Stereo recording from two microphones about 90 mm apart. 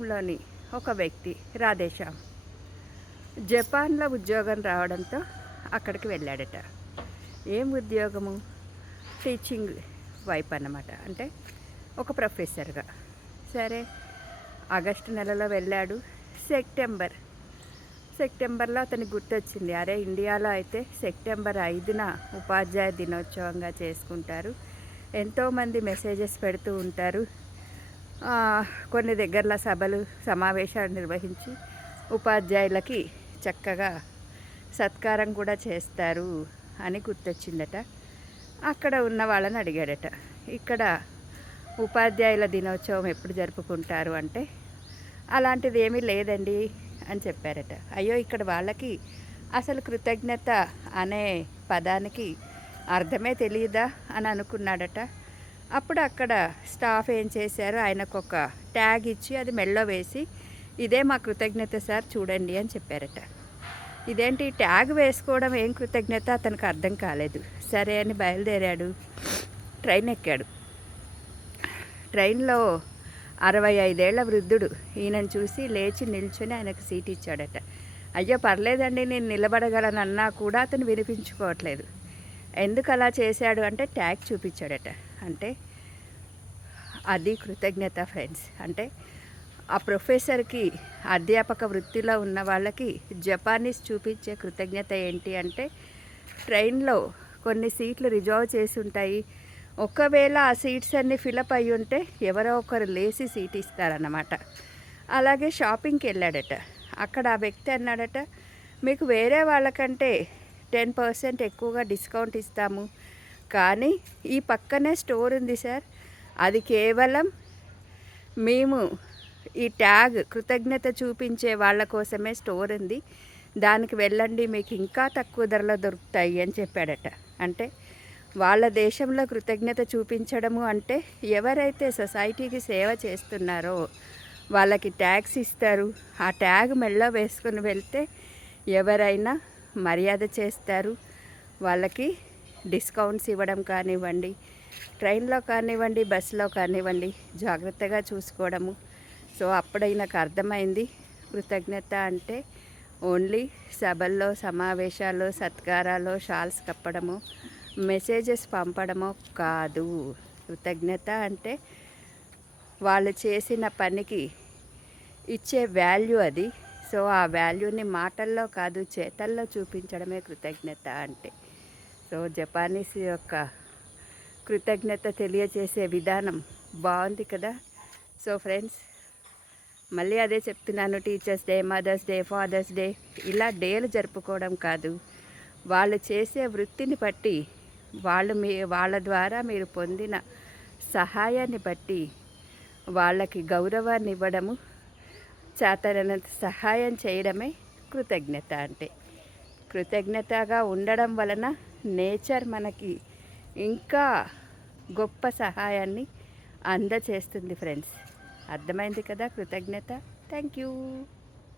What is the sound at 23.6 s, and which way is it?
Speech, 15° right (ahead or behind).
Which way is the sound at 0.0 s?
15° right (ahead or behind).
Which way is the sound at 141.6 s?
Centre (ahead or behind).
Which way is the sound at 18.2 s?
20° right (ahead or behind).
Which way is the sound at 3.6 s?
10° right (ahead or behind).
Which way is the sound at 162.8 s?
5° right (ahead or behind).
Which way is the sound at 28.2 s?
20° right (ahead or behind).